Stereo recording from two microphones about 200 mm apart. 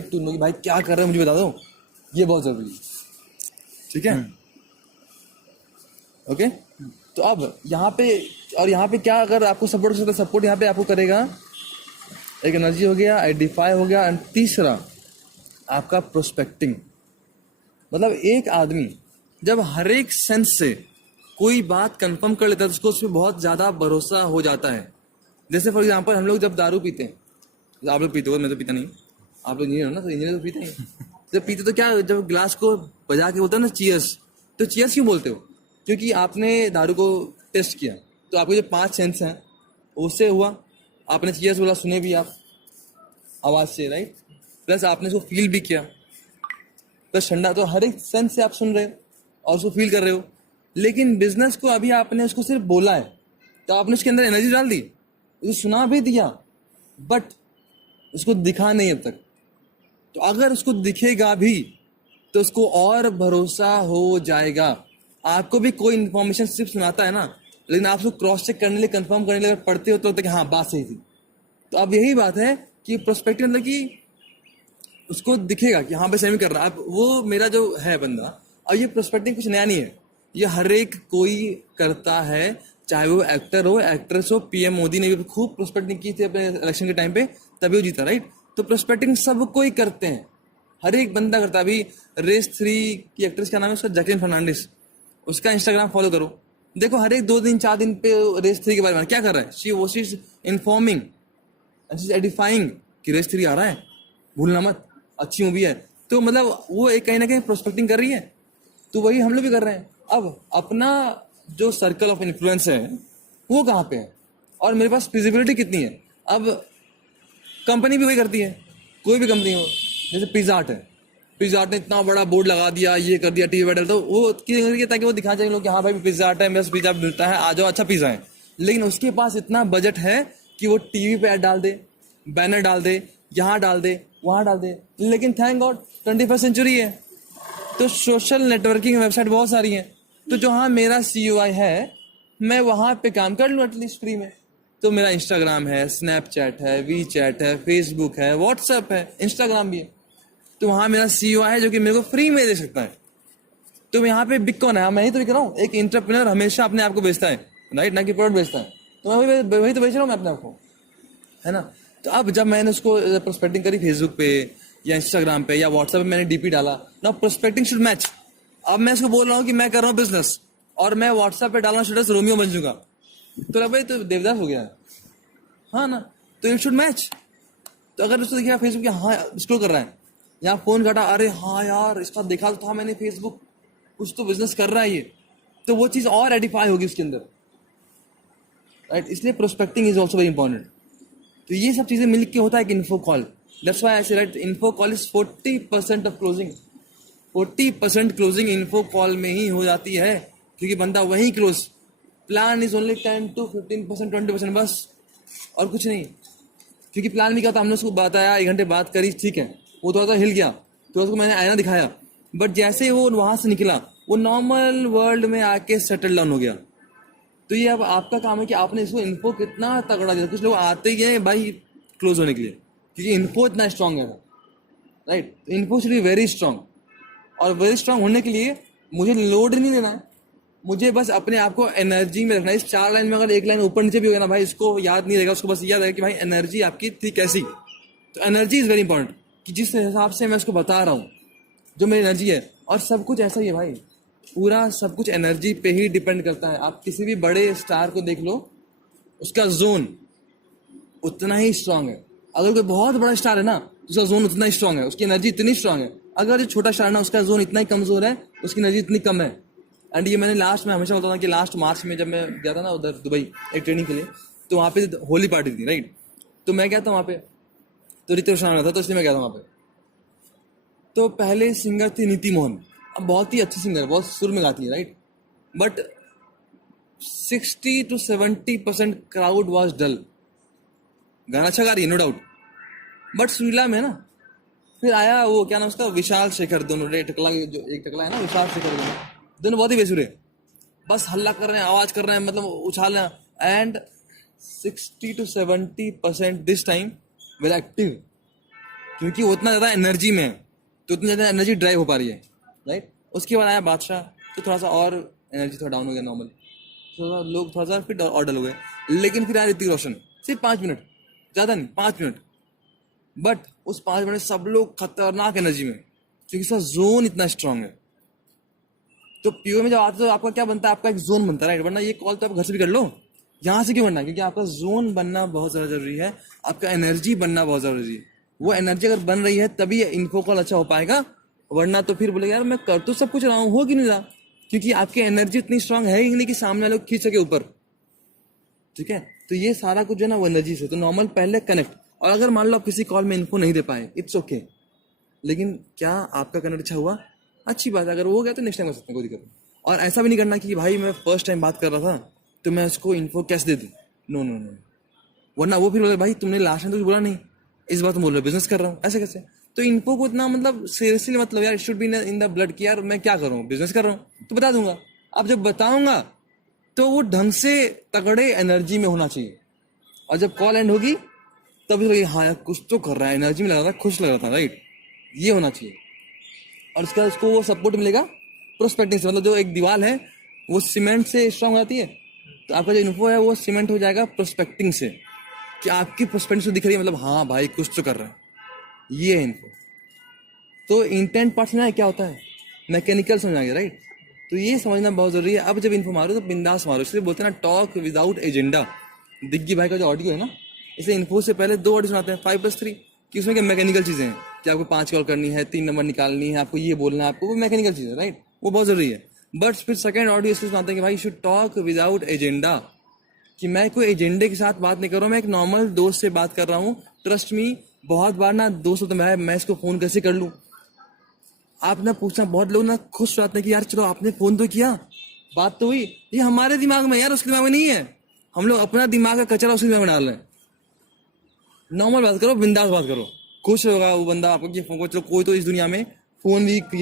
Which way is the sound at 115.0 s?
60° right (ahead or behind).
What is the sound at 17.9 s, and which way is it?
A man's voice, 40° right (ahead or behind).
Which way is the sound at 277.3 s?
50° right (ahead or behind).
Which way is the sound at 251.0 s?
50° right (ahead or behind).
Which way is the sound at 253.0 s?
50° right (ahead or behind).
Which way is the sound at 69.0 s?
50° right (ahead or behind).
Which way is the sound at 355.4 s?
55° right (ahead or behind).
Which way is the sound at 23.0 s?
60° right (ahead or behind).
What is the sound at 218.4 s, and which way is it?
A man's voice, 50° right (ahead or behind).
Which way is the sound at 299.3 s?
50° right (ahead or behind).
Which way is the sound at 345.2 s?
50° right (ahead or behind).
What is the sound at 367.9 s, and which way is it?
A man's voice, 55° right (ahead or behind).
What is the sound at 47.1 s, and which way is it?
Speech, 55° right (ahead or behind).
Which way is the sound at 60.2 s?
55° right (ahead or behind).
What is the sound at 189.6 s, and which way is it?
Speech, 40° right (ahead or behind).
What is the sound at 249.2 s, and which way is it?
A man's voice, 50° right (ahead or behind).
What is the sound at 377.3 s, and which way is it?
A man's voice, 50° right (ahead or behind).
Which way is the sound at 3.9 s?
55° right (ahead or behind).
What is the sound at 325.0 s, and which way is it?
A man's voice, 50° right (ahead or behind).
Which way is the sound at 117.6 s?
55° right (ahead or behind).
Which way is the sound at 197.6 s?
55° right (ahead or behind).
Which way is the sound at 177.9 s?
50° right (ahead or behind).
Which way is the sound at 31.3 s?
50° right (ahead or behind).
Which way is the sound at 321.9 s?
50° right (ahead or behind).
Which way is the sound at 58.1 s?
55° right (ahead or behind).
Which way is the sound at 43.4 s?
55° right (ahead or behind).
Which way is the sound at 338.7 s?
55° right (ahead or behind).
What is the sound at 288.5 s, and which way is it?
Speech, centre (ahead or behind).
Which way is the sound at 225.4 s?
50° right (ahead or behind).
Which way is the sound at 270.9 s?
55° right (ahead or behind).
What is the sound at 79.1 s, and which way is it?
Speech, 50° right (ahead or behind).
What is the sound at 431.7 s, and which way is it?
A man's voice, 55° right (ahead or behind).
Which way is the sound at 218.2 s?
35° right (ahead or behind).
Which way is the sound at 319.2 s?
50° right (ahead or behind).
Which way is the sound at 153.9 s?
60° right (ahead or behind).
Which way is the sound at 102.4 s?
55° right (ahead or behind).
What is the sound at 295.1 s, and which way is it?
A man's voice, 50° right (ahead or behind).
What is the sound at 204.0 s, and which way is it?
Speech, 50° right (ahead or behind).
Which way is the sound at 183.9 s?
45° right (ahead or behind).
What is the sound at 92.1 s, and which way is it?
A man's voice, 55° right (ahead or behind).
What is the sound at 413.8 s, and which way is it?
A man's voice, 55° right (ahead or behind).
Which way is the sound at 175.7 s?
55° right (ahead or behind).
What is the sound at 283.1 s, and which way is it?
A man's voice, 55° right (ahead or behind).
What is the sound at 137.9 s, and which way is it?
A man's voice, 50° right (ahead or behind).